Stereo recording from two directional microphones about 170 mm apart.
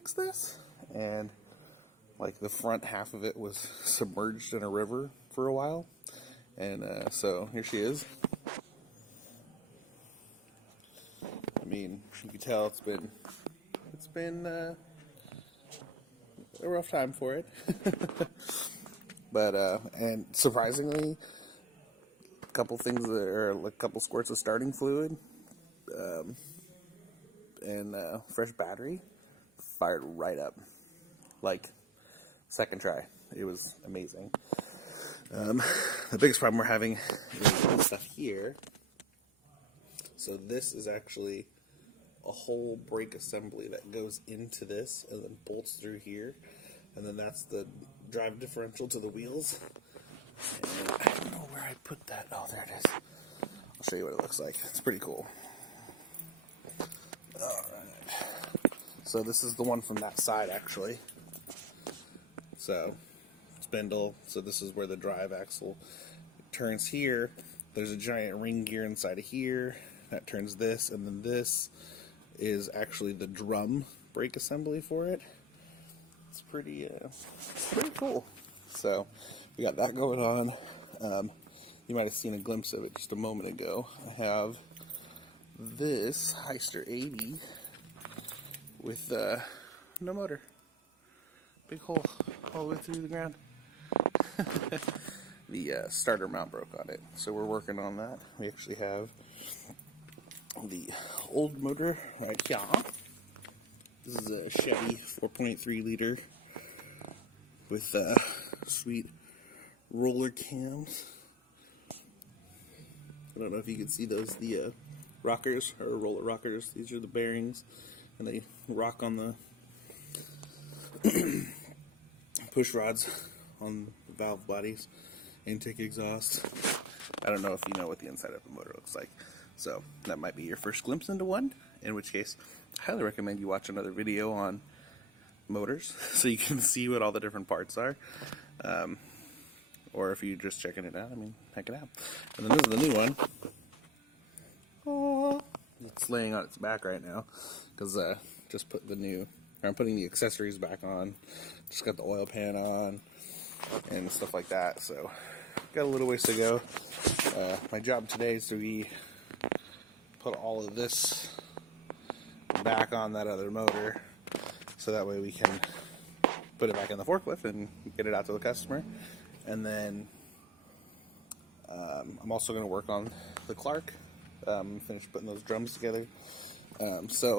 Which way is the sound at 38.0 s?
50° left (ahead or behind).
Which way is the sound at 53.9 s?
20° left (ahead or behind).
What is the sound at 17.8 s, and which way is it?
Speech, 20° left (ahead or behind).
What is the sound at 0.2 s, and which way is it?
Speech, 25° left (ahead or behind).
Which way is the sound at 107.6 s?
55° left (ahead or behind).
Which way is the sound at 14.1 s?
20° left (ahead or behind).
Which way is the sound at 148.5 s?
60° left (ahead or behind).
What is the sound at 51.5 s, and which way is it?
Speech, 25° left (ahead or behind).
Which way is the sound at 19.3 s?
20° left (ahead or behind).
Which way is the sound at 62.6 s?
60° left (ahead or behind).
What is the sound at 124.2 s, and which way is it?
Speech, 60° left (ahead or behind).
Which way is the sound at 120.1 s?
60° left (ahead or behind).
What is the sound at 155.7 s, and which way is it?
Speech, 20° left (ahead or behind).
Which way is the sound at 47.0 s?
55° left (ahead or behind).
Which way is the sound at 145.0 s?
55° left (ahead or behind).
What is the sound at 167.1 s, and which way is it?
Speech, 20° left (ahead or behind).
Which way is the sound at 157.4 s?
30° left (ahead or behind).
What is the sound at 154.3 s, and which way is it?
Speech, 20° left (ahead or behind).